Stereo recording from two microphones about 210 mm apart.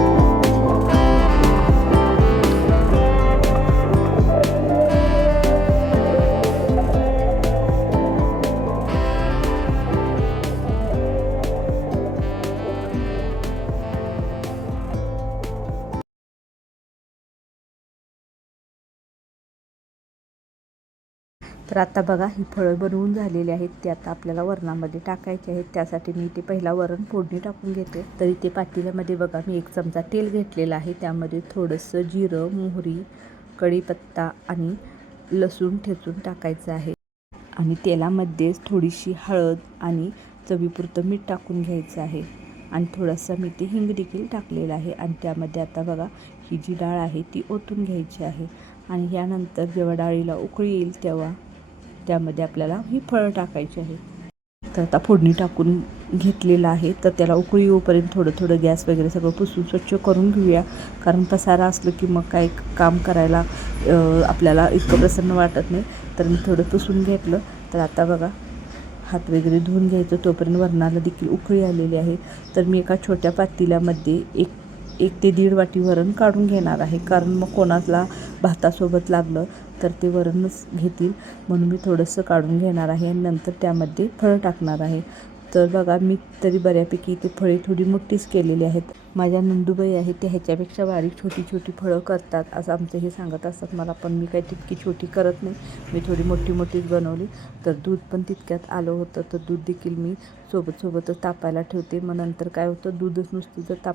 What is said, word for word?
तर आता बघा ही फळं बनवून झालेली आहेत, ते आता आपल्याला वरणामध्ये टाकायचे आहेत. त्यासाठी मी इथे पहिला वरण फोडणी टाकून घेते. तर इथे पातेल्यामध्ये बघा मी एक चमचा तेल घेतलेला आहे. त्यामध्ये थोडंसं जिरं, मोहरी, कढीपत्ता आणि लसूण ठेचून टाकायचं आहे. आणि तेलामध्येच थोडीशी हळद आणि चवीपुरतं मीठ टाकून घ्यायचं आहे. आणि थोडासा मी ते हिंग देखील टाकलेला आहे. आणि त्यामध्ये आता बघा ही जी डाळ आहे ती ओतून घ्यायची आहे. आणि यानंतर जेव्हा डाळीला उकळी येईल तेव्हा त्यामध्ये आपल्याला ही फळं टाकायची आहे. तर आता फोडणी टाकून घेतलेलं आहे. तर त्याला उकळी येऊपर्यंत थोडं थोडं गॅस वगैरे सगळं पुसून स्वच्छ करून घेऊया. कारण पसारा असलं की मग काय काम करायला आपल्याला इतकं प्रसन्न वाटत नाही. तर मी थोडं पुसून घेतलं. तर आता बघा हात वगैरे धुवून घ्यायचं. तोपर्यंत वरणाला देखील उकळी आलेली आहे. तर मी एका छोट्या पातेल्यामध्ये एक एक ते दीड वाटी वरण काढून घेणार आहे. कारण मग कोणाला भातासोबत लागलं तर ते वरणच घेतील, म्हणून मी थोडंसं काढून घेणार आहे. आणि नंतर त्यामध्ये फळं टाकणार आहे. तर बघा मी तरी बऱ्यापैकी ते फळे थोडी मोठीच केलेली आहेत. माझ्या नंदूबाई आहेत ते ह्याच्यापेक्षा बारीक छोटी छोटी फळं करतात असं आमचं हे सांगत असतात मला. पण मी काही तितकी छोटी करत नाही, मी थोडी मोठी मोठीच बनवली. तर दूध पण तितक्यात आलं होतं, तर दूध देखील मी सोबत सोबतच तापायला ठेवते. मग नंतर काय होतं, दूधच नुसतं जर ताप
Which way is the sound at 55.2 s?
10° right (ahead or behind).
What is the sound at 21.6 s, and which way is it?
A woman's voice, 15° right (ahead or behind).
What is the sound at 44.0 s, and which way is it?
Speech, 15° right (ahead or behind).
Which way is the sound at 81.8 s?
10° right (ahead or behind).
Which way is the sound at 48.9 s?
15° right (ahead or behind).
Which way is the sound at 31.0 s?
15° right (ahead or behind).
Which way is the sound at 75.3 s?
15° right (ahead or behind).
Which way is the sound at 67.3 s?
10° right (ahead or behind).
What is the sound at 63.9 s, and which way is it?
A woman's voice, 15° right (ahead or behind).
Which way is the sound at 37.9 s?
10° right (ahead or behind).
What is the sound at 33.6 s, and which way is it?
A woman's voice, 15° right (ahead or behind).